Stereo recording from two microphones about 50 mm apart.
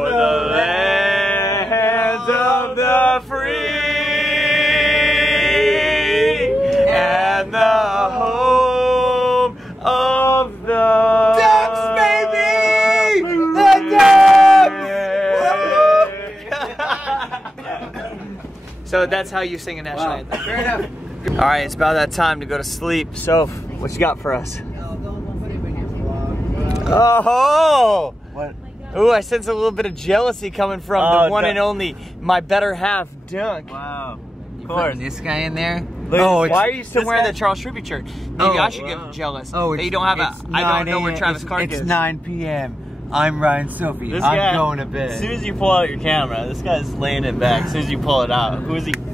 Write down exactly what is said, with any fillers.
For the land of the free and the home of the Ducks, baby! The Ducks! So that's how you sing a national wow. anthem. Fair enough. All right, it's about that time to go to sleep. So, what you got for us? Oh! What? Ooh, I sense a little bit of jealousy coming from oh, the one and only, my better half, Dunk. Wow. You putting this guy in there? Oh, why are you still wearing guy? the Charles Tribute shirt? Maybe oh, I should wow. get jealous. Oh, that you don't have a, I don't know where Travis Clark is. It's nine P M I'm Ryan Sophie. This I'm guy, going to bed. As soon as you pull out your camera, this guy's laying it back. As soon as you pull it out. Who is he?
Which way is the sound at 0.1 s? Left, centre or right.
Centre.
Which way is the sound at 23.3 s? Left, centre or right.
Left.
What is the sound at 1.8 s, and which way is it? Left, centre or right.
Mantra, left.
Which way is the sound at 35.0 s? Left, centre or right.
Centre.